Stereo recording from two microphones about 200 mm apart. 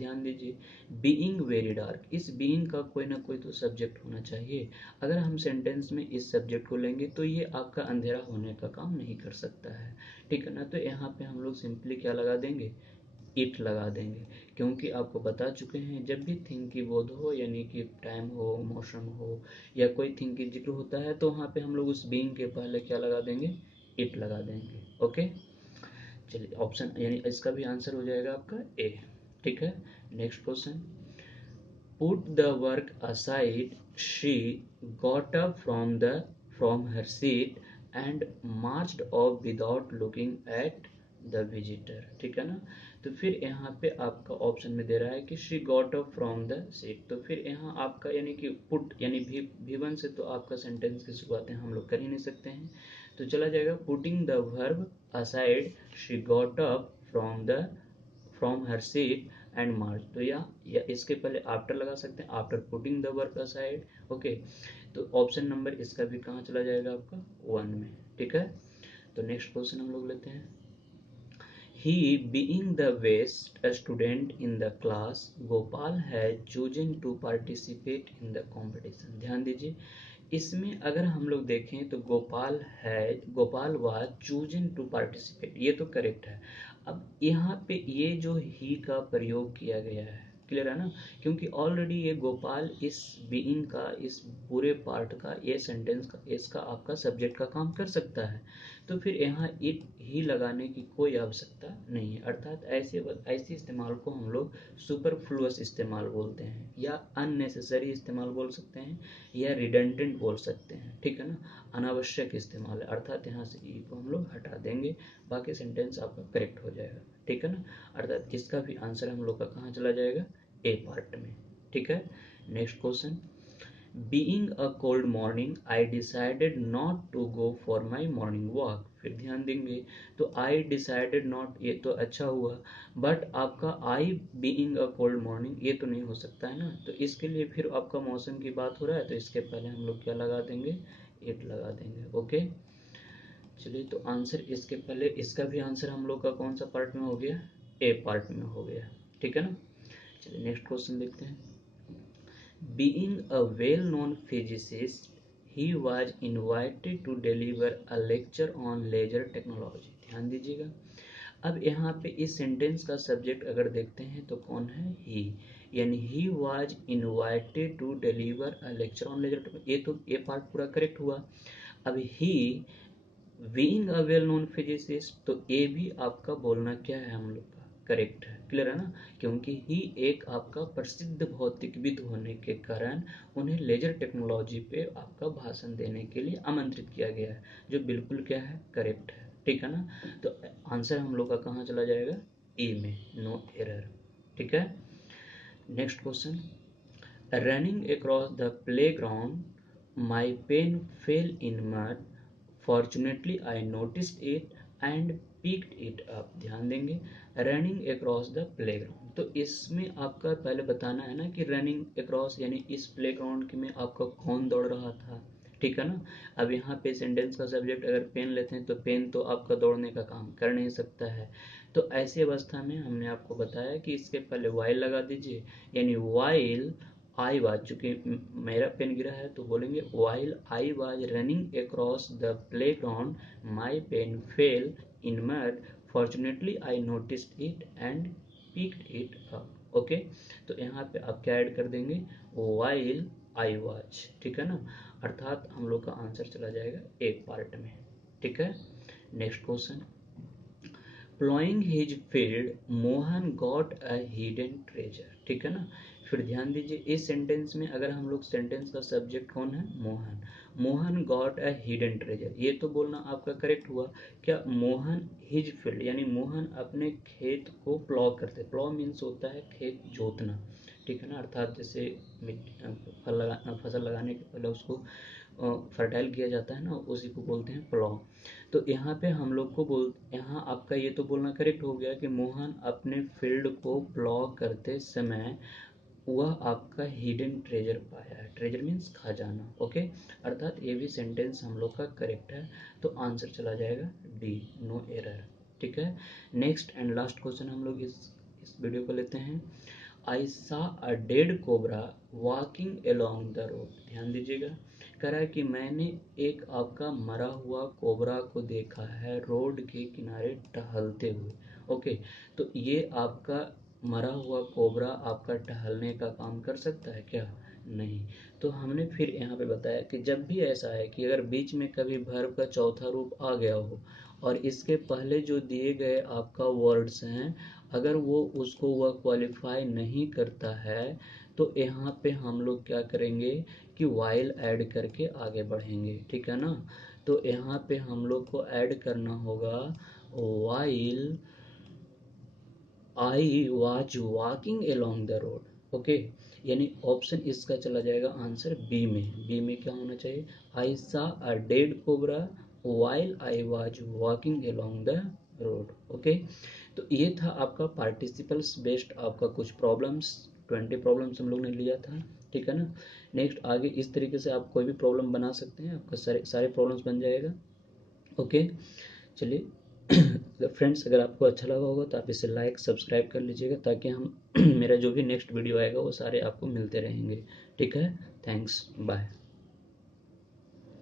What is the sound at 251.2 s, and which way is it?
Speech, 5° left (ahead or behind).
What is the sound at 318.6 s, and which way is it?
Speech, 10° left (ahead or behind).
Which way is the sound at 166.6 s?
10° left (ahead or behind).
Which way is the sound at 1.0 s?
10° left (ahead or behind).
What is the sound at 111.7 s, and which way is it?
Speech, 15° left (ahead or behind).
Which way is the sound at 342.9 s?
20° left (ahead or behind).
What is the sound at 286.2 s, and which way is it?
Speech, 10° left (ahead or behind).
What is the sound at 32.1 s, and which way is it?
Speech, 10° left (ahead or behind).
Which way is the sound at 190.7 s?
10° left (ahead or behind).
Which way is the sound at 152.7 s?
10° left (ahead or behind).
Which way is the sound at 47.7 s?
10° left (ahead or behind).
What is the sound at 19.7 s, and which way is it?
A man's voice, 10° left (ahead or behind).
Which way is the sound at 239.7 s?
10° left (ahead or behind).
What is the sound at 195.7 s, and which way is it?
Speech, 10° left (ahead or behind).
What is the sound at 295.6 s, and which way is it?
Speech, 10° left (ahead or behind).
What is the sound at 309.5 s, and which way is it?
Speech, 10° left (ahead or behind).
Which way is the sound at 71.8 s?
10° left (ahead or behind).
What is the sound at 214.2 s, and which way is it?
Speech, 15° left (ahead or behind).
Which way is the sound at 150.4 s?
10° left (ahead or behind).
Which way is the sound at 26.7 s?
10° left (ahead or behind).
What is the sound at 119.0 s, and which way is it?
Speech, 10° left (ahead or behind).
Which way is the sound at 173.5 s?
10° left (ahead or behind).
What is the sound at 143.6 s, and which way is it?
Speech, 10° left (ahead or behind).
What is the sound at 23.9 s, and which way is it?
A man's voice, 10° left (ahead or behind).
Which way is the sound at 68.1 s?
10° left (ahead or behind).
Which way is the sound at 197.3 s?
10° left (ahead or behind).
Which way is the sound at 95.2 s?
10° left (ahead or behind).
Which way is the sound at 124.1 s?
10° left (ahead or behind).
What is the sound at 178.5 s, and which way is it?
Speech, 10° left (ahead or behind).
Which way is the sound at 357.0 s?
15° left (ahead or behind).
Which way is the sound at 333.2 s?
15° left (ahead or behind).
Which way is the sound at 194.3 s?
10° left (ahead or behind).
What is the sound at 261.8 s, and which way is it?
Speech, 10° left (ahead or behind).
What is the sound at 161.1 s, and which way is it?
Speech, 10° left (ahead or behind).